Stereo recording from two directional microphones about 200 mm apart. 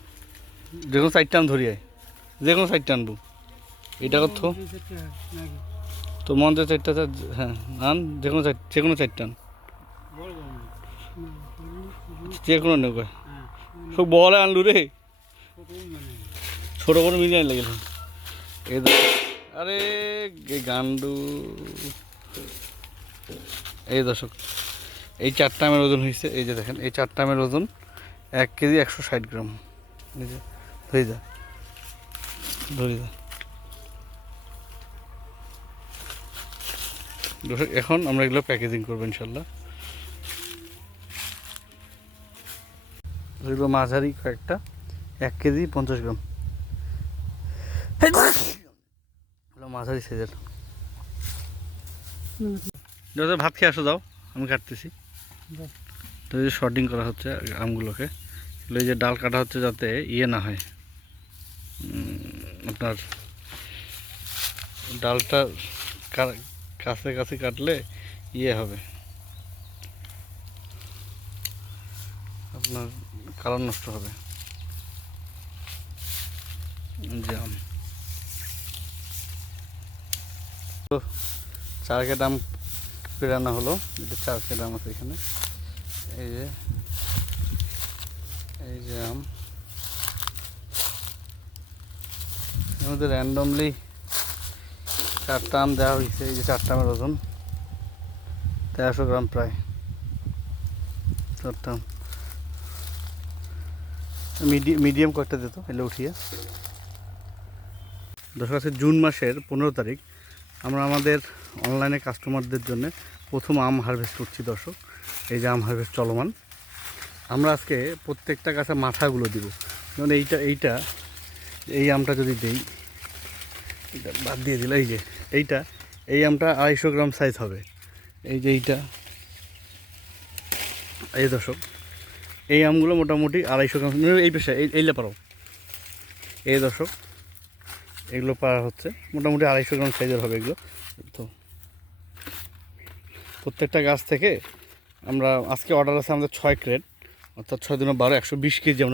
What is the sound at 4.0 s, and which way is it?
Speech, 30° right (ahead or behind).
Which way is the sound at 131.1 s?
15° right (ahead or behind).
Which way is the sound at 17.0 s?
30° right (ahead or behind).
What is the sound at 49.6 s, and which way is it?
Speech, 5° left (ahead or behind).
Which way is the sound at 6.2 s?
25° right (ahead or behind).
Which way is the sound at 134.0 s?
25° right (ahead or behind).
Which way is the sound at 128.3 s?
25° right (ahead or behind).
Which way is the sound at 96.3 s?
20° left (ahead or behind).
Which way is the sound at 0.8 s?
20° right (ahead or behind).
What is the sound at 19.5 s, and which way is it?
Speech, 25° right (ahead or behind).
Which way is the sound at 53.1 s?
15° right (ahead or behind).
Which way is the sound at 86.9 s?
30° left (ahead or behind).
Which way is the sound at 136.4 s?
20° right (ahead or behind).